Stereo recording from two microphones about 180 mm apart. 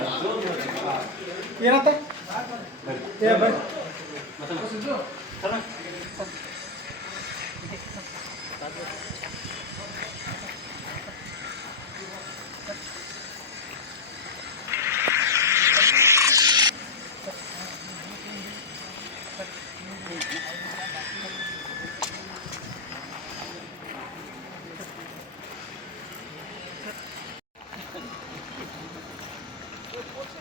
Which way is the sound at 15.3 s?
15° right (ahead or behind).